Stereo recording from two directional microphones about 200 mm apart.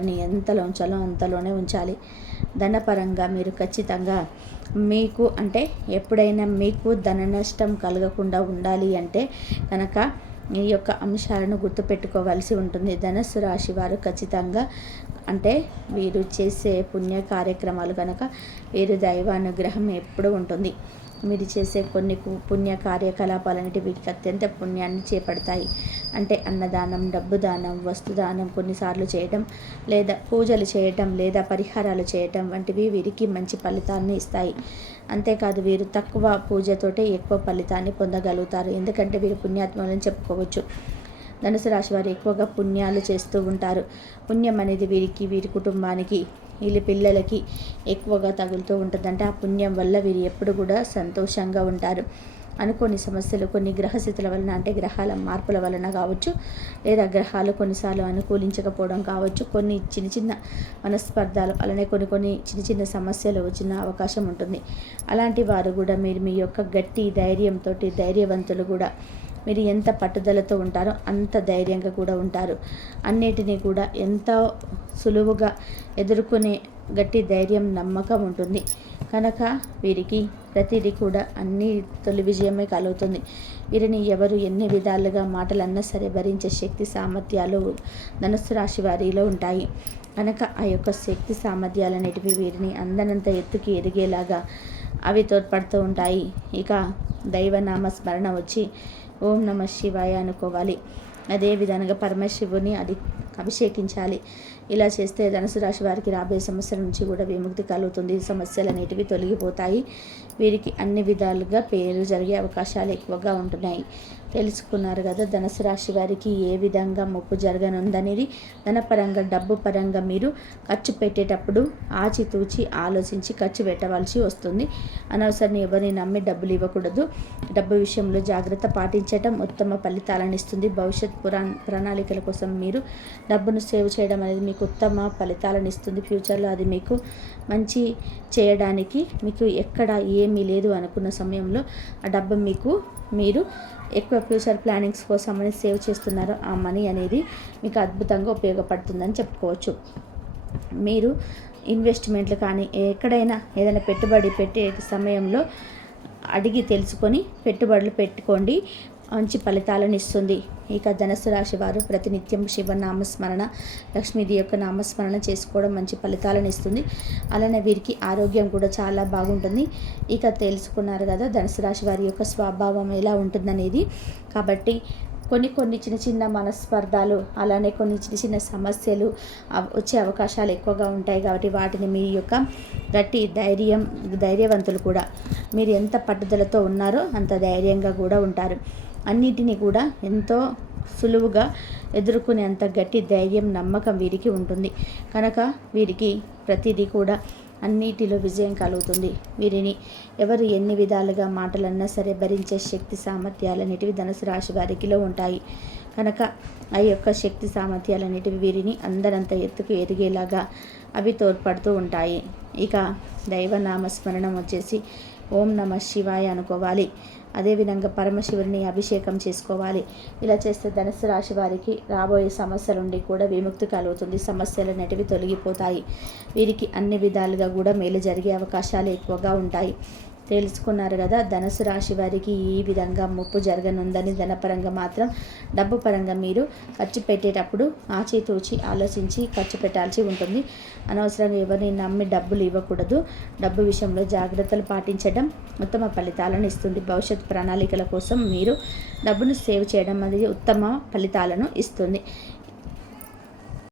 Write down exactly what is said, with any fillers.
ఎంతలో ఉంచాలో అంతలోనే ఉంచాలి. ధనపరంగా మీరు ఖచ్చితంగా మీకు అంటే ఎప్పుడైనా మీకు ధన నష్టం కలగకుండా ఉండాలి అంటే కనుక ఈ యొక్క అంశాలను గుర్తుపెట్టుకోవాల్సి ఉంటుంది. ధనుస్సు రాశి వారు ఖచ్చితంగా అంటే వీరు చేసే పుణ్య కార్యక్రమాలు కనుక వీరు దైవానుగ్రహం ఎప్పుడూ ఉంటుంది. మీరు చేసే కొన్ని పుణ్య కార్యకలాపాలన్నిటి వీటికి అత్యంత పుణ్యాన్ని చేపడతాయి. అంటే అన్నదానం, డబ్బు దానం, వస్తుదానం కొన్నిసార్లు చేయటం, లేదా పూజలు చేయటం, లేదా పరిహారాలు చేయటం వంటివి వీరికి మంచి ఫలితాన్ని ఇస్తాయి. అంతేకాదు వీరు తక్కువ పూజతోటే ఎక్కువ ఫలితాన్ని పొందగలుగుతారు. ఎందుకంటే వీరు పుణ్యాత్ములని చెప్పుకోవచ్చు. ధనుసు రాశి వారు ఎక్కువగా పుణ్యాలు చేస్తూ ఉంటారు. పుణ్యం అనేది వీరికి, వీరి కుటుంబానికి, వీళ్ళ పిల్లలకి ఎక్కువగా తగులుతూ ఉంటుంది. అంటే ఆ పుణ్యం వల్ల వీరు ఎప్పుడు కూడా సంతోషంగా ఉంటారు. అనుకోని సమస్యలు కొన్ని గ్రహస్థితుల వలన అంటే గ్రహాల మార్పుల వలన కావచ్చు, లేదా గ్రహాలు కొన్నిసార్లు అనుకూలించకపోవడం కావచ్చు, కొన్ని చిన్న చిన్న మనస్పర్ధాలు అలానే కొన్ని కొన్ని చిన్న చిన్న సమస్యలు వచ్చిన అవకాశం ఉంటుంది. అలాంటి వారు కూడా మీరు మీ యొక్క గట్టి ధైర్యంతో, ధైర్యవంతులు కూడా మీరు ఎంత పట్టుదలతో ఉంటారో అంత ధైర్యంగా కూడా ఉంటారు. అన్నిటినీ కూడా ఎంతో సులువుగా ఎదుర్కొనే గట్టి ధైర్యం, నమ్మకం ఉంటుంది. కనుక వీరికి ప్రతిదీ కూడా అన్ని తొలి విజయమే కలుగుతుంది. వీరిని ఎవరు ఎన్ని విధాలుగా మాటలన్నా సరే భరించే శక్తి సామర్థ్యాలు ధనుస్సు రాశి వారిలో ఉంటాయి. కనుక ఆ యొక్క శక్తి సామర్థ్యాలు అనేటివి వీరిని అందనంత ఎత్తుకి ఎదిగేలాగా అవి తోడ్పడుతూ ఉంటాయి. ఇక దైవనామ స్మరణ వచ్చి ఓం నమ శివాయ అనుకోవాలి. అదే విధంగా పరమశివుని అది అభిషేకించాలి. ఇలా చేస్తే ధనుసు రాశి వారికి రాబోయే సమస్యల నుంచి కూడా విముక్తి కలుగుతుంది. సమస్యలు అనేటివి తొలగిపోతాయి. వీరికి అన్ని విధాలుగా పేరు జరిగే అవకాశాలు ఎక్కువగా ఉంటున్నాయి. తెలుసుకున్నారు కదా ధనుసు రాశి వారికి ఏ విధంగా ముప్పు జరగనుందనేది. ధనపరంగా, డబ్బు పరంగా మీరు ఖర్చు పెట్టేటప్పుడు ఆచితూచి ఆలోచించి ఖర్చు పెట్టవలసి వస్తుంది. అనవసరం ఎవరిని నమ్మి డబ్బులు ఇవ్వకూడదు. డబ్బు విషయంలో జాగ్రత్త పాటించడం ఉత్తమ ఫలితాలను ఇస్తుంది. భవిష్యత్ పురా ప్రణాళికల కోసం మీరు డబ్బును సేవ్ చేయడం అనేది మీకు ఉత్తమ ఫలితాలను ఇస్తుంది. ఫ్యూచర్లో అది మీకు మంచి చేయడానికి మీకు ఎక్కడ ఏమీ లేదు అనుకున్న సమయంలో ఆ డబ్బు మీకు మీరు ఎక్కువ ఫ్యూచర్ ప్లానింగ్స్ కోసం అని సేవ్ చేస్తున్నారో ఆ మనీ అనేది మీకు అద్భుతంగా ఉపయోగపడుతుందని చెప్పుకోవచ్చు. మీరు ఇన్వెస్ట్మెంట్లు కానీ ఎక్కడైనా ఏదైనా పెట్టుబడి పెట్టే సమయంలో అడిగి తెలుసుకొని పెట్టుబడులు పెట్టుకోండి. మంచి ఫలితాలను ఇస్తుంది. ఇక ధనుసు రాశి వారు ప్రతినిత్యం శివనామస్మరణ, లక్ష్మీదేవి యొక్క నామస్మరణ చేసుకోవడం మంచి ఫలితాలను ఇస్తుంది. అలానే వీరికి ఆరోగ్యం కూడా చాలా బాగుంటుంది. ఇక తెలుసుకున్నారు కదా ధనుసు రాశి వారి యొక్క స్వభావం ఎలా ఉంటుందనేది. కాబట్టి కొన్ని కొన్ని చిన్న చిన్న మనస్పర్ధాలు అలానే కొన్ని చిన్న చిన్న సమస్యలు వచ్చే అవకాశాలు ఎక్కువగా ఉంటాయి. కాబట్టి వాటిని మీ యొక్క గట్టి ధైర్యం ధైర్యవంతులు కూడా మీరు ఎంత పట్టుదలతో ఉన్నారో అంత ధైర్యంగా కూడా ఉంటారు. అన్నిటినీ కూడా ఎంతో సులువుగా ఎదుర్కొనే అంత గట్టి ధైర్యం, నమ్మకం వీరికి ఉంటుంది. కనుక వీరికి ప్రతిదీ కూడా అన్నిటిలో విజయం కలుగుతుంది. వీరిని ఎవరు ఎన్ని విధాలుగా మాటలన్నా సరే భరించే శక్తి సామర్థ్యాలు అనేటివి ధనుసు రాశి వారికిలో ఉంటాయి. కనుక ఆ యొక్క శక్తి సామర్థ్యాలు అనేటివి వీరిని అందరంత ఎత్తుకు ఎదిగేలాగా అవి తోడ్పడుతూ ఉంటాయి. ఇక దైవనామస్మరణం వచ్చేసి ఓం నమ శివాయ అనుకోవాలి. అదేవిధంగా పరమశివుని అభిషేకం చేసుకోవాలి. ఇలా చేస్తే ధనుసు రాశి వారికి రాబోయే సమస్యల నుండి కూడా విముక్తి కలుగుతుంది. సమస్యలు అనేటివి తొలగిపోతాయి. వీరికి అన్ని విధాలుగా కూడా మేలు జరిగే అవకాశాలు ఎక్కువగా ఉంటాయి. తెలుసుకున్నారు కదా ధనుసు రాశి వారికి ఈ విధంగా ముప్పు జరగనుందని. ధనపరంగా మాత్రం డబ్బు పరంగా మీరు ఖర్చు పెట్టేటప్పుడు ఆచితూచి ఆలోచించి ఖర్చు పెట్టాల్సి ఉంటుంది. అనవసరంగా ఎవరిని నమ్మి డబ్బులు ఇవ్వకూడదు. డబ్బు విషయంలో జాగ్రత్తలు పాటించడం ఉత్తమ ఫలితాలను ఇస్తుంది. భవిష్యత్ ప్రణాళికల కోసం మీరు డబ్బును సేవ్ చేయడం అనేది ఉత్తమ ఫలితాలను ఇస్తుంది.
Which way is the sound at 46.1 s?
15° right (ahead or behind).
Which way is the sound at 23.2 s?
15° right (ahead or behind).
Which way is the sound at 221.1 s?
25° right (ahead or behind).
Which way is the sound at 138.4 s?
15° right (ahead or behind).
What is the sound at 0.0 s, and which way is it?
A woman's voice, 15° right (ahead or behind).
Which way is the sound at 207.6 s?
15° right (ahead or behind).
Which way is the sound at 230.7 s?
15° right (ahead or behind).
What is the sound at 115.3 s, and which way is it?
Speech, 15° right (ahead or behind).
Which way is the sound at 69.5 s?
15° right (ahead or behind).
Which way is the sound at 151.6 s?
15° right (ahead or behind).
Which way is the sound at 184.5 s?
15° right (ahead or behind).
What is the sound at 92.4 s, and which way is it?
A woman's voice, 15° right (ahead or behind).